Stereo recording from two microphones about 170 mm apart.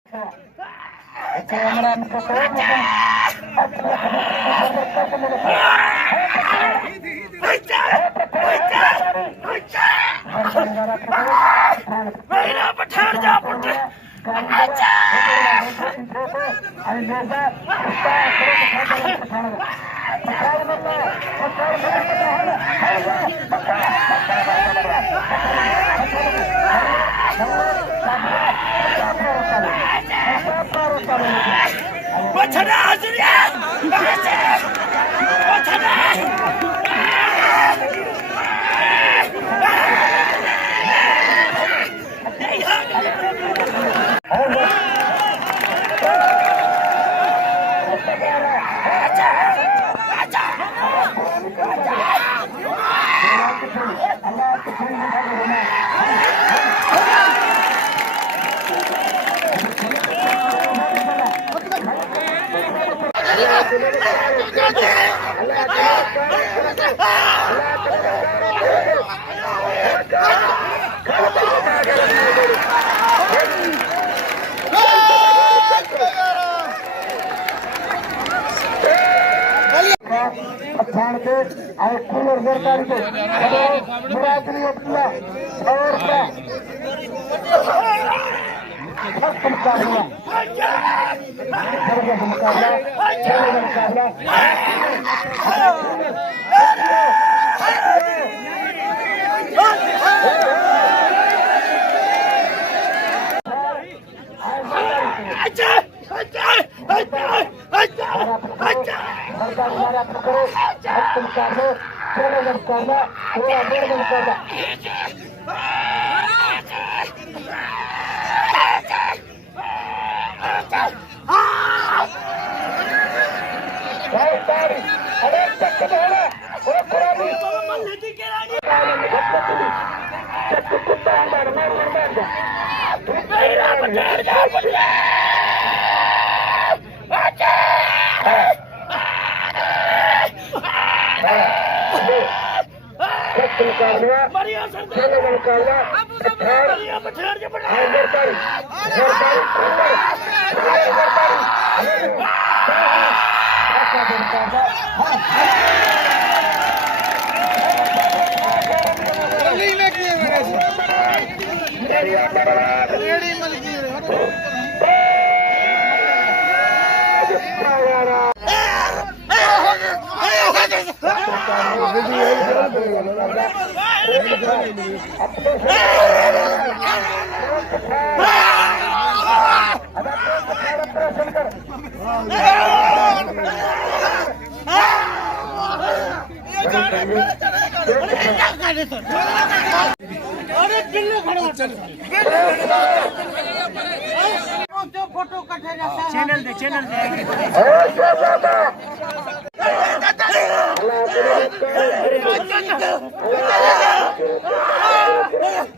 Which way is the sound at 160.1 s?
60° right (ahead or behind).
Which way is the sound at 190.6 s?
50° right (ahead or behind).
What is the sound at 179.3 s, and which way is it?
Speech, 5° left (ahead or behind).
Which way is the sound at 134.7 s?
25° left (ahead or behind).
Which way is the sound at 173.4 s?
40° left (ahead or behind).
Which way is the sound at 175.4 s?
30° left (ahead or behind).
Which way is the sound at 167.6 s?
50° right (ahead or behind).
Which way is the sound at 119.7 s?
5° right (ahead or behind).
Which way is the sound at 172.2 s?
Centre (ahead or behind).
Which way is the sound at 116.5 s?
10° right (ahead or behind).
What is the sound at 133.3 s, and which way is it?
Chatter, 25° left (ahead or behind).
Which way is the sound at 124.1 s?
30° left (ahead or behind).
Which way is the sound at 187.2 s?
10° right (ahead or behind).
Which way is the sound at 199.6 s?
15° right (ahead or behind).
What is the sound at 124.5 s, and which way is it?
Run, 45° left (ahead or behind).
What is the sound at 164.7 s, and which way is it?
Music, 45° right (ahead or behind).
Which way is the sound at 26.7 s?
15° left (ahead or behind).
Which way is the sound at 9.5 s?
5° left (ahead or behind).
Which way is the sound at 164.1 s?
50° right (ahead or behind).